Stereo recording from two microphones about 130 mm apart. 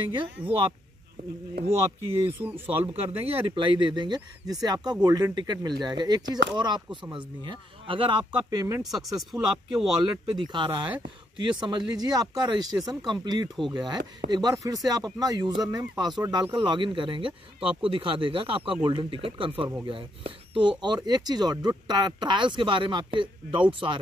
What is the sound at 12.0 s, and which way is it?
Speech, 30° right (ahead or behind).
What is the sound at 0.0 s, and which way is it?
Speech, 40° right (ahead or behind).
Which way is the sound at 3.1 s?
45° right (ahead or behind).